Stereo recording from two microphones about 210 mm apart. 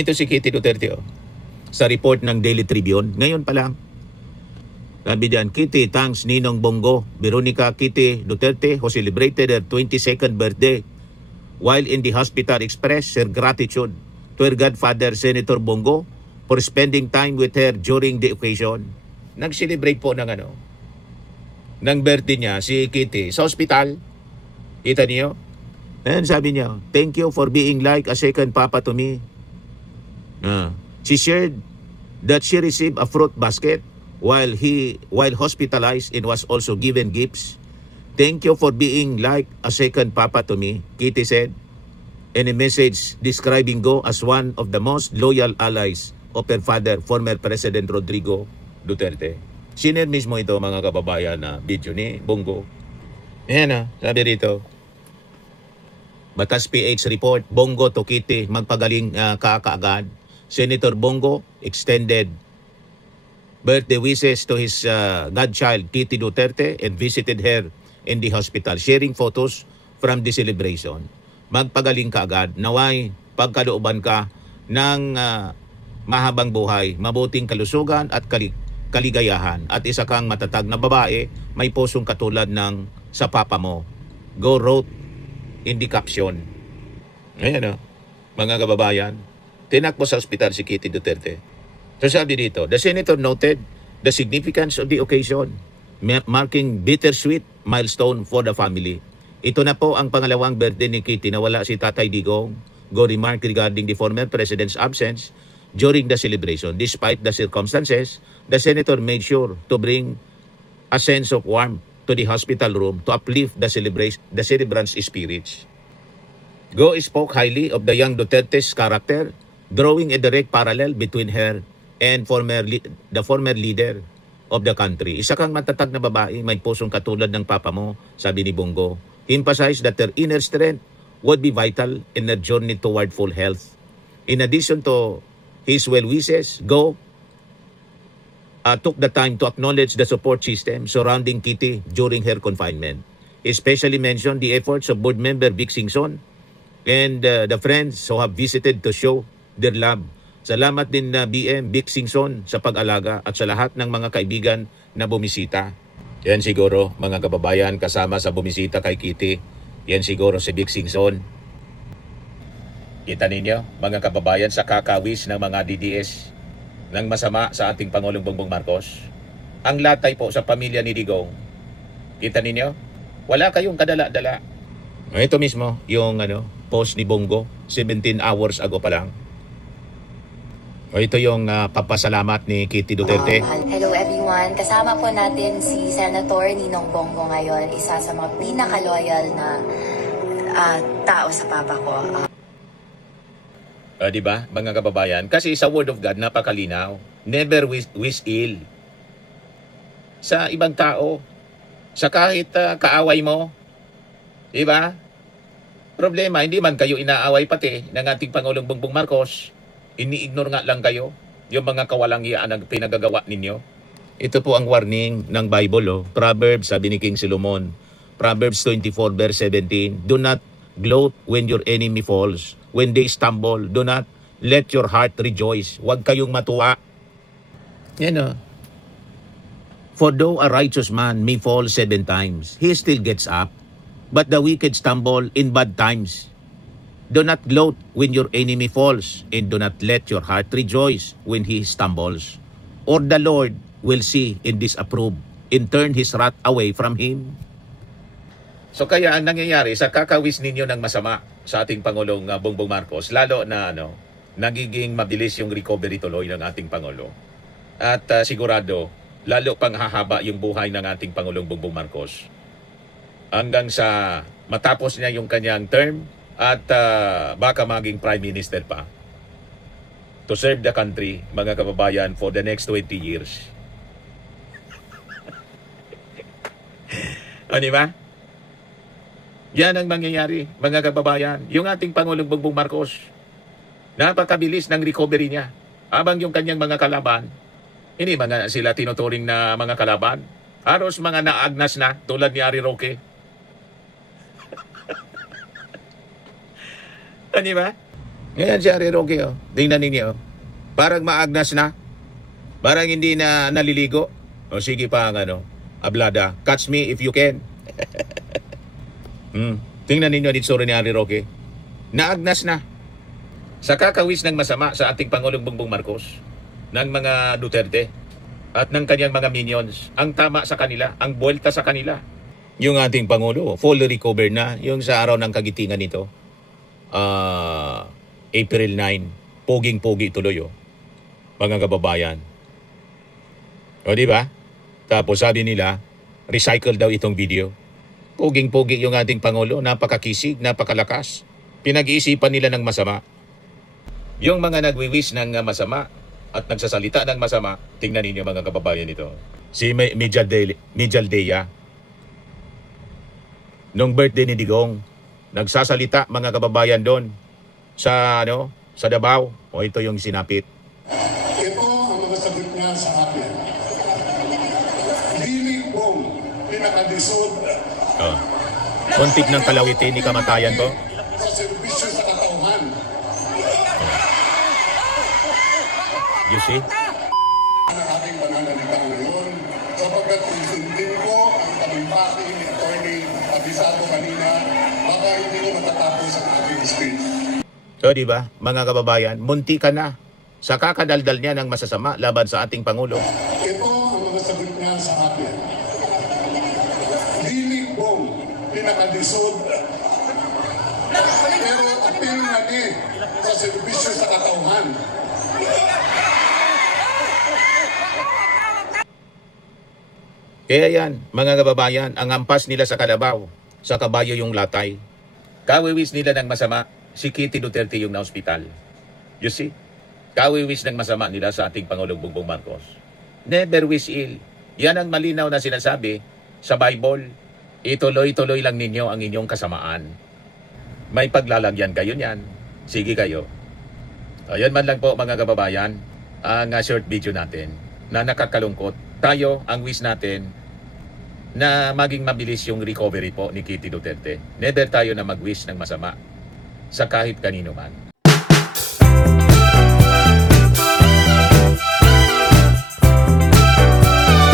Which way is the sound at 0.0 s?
Centre (ahead or behind).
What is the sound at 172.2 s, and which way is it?
A man's voice, 5° right (ahead or behind).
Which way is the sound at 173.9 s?
5° right (ahead or behind).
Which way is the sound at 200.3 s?
5° right (ahead or behind).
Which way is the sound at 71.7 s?
15° right (ahead or behind).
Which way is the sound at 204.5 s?
5° right (ahead or behind).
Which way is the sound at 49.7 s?
20° right (ahead or behind).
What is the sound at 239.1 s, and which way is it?
A man's voice, 5° right (ahead or behind).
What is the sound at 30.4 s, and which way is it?
A man's voice, 15° right (ahead or behind).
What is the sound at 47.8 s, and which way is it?
Speech, 15° right (ahead or behind).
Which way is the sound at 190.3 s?
35° left (ahead or behind).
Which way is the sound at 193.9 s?
5° right (ahead or behind).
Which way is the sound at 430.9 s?
5° right (ahead or behind).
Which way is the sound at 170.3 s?
5° right (ahead or behind).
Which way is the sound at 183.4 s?
40° left (ahead or behind).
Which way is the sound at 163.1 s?
5° right (ahead or behind).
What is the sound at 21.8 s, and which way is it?
Speech, 5° right (ahead or behind).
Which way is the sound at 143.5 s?
10° right (ahead or behind).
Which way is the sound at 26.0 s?
15° right (ahead or behind).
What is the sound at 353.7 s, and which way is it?
A man's voice, 5° right (ahead or behind).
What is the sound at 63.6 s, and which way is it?
Speech, 15° right (ahead or behind).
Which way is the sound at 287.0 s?
5° right (ahead or behind).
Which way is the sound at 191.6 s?
30° left (ahead or behind).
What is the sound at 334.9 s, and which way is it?
A man's voice, 5° right (ahead or behind).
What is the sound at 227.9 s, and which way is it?
Speech, centre (ahead or behind).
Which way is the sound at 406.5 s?
50° right (ahead or behind).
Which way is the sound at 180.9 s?
5° right (ahead or behind).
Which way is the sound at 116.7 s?
10° right (ahead or behind).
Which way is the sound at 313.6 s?
Centre (ahead or behind).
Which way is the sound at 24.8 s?
5° right (ahead or behind).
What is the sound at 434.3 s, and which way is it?
A man's voice, 5° right (ahead or behind).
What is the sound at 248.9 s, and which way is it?
A man's voice, 5° right (ahead or behind).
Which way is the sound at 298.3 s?
5° right (ahead or behind).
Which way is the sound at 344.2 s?
Centre (ahead or behind).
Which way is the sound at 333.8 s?
5° right (ahead or behind).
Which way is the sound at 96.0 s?
5° right (ahead or behind).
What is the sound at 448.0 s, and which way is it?
Music, centre (ahead or behind).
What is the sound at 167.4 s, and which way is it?
A man's voice, 5° right (ahead or behind).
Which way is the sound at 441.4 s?
5° right (ahead or behind).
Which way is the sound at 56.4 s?
10° right (ahead or behind).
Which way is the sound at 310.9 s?
5° right (ahead or behind).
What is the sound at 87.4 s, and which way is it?
Speech, centre (ahead or behind).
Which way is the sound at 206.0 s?
5° right (ahead or behind).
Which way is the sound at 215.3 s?
5° right (ahead or behind).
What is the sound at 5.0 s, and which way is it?
A man's voice, 10° right (ahead or behind).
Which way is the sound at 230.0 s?
10° right (ahead or behind).